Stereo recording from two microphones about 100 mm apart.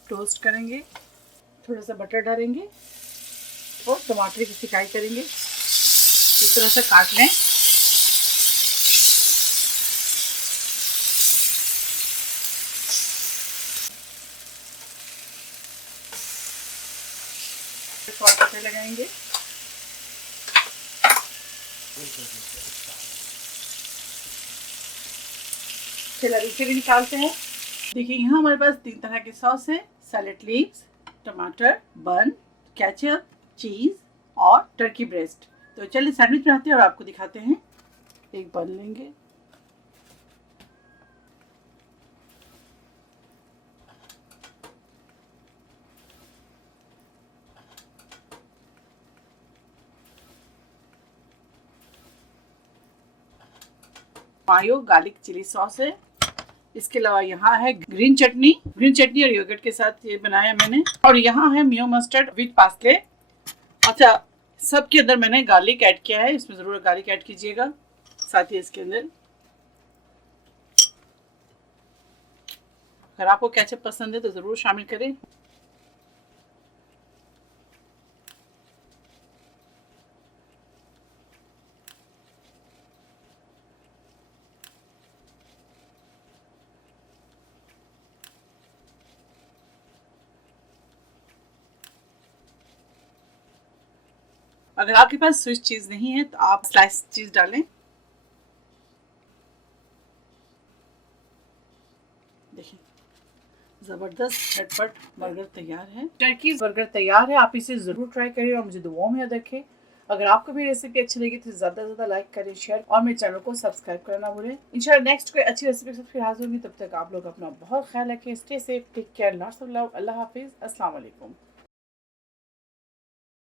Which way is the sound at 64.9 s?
55° right (ahead or behind).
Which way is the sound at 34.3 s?
65° right (ahead or behind).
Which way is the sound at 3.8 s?
65° right (ahead or behind).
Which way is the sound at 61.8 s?
50° right (ahead or behind).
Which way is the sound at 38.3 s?
40° right (ahead or behind).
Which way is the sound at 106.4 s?
35° right (ahead or behind).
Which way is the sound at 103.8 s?
65° right (ahead or behind).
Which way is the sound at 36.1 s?
55° right (ahead or behind).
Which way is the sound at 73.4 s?
60° right (ahead or behind).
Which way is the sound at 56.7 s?
55° right (ahead or behind).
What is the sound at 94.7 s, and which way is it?
A woman's voice, 50° right (ahead or behind).